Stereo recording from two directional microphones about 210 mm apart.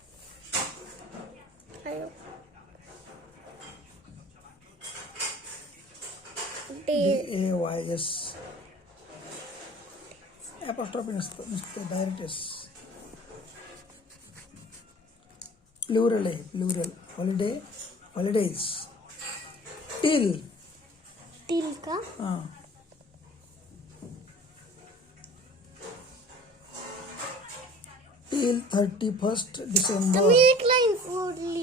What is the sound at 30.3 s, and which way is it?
A child's voice, 25° right (ahead or behind).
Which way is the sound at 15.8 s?
25° left (ahead or behind).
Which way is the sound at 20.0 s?
25° left (ahead or behind).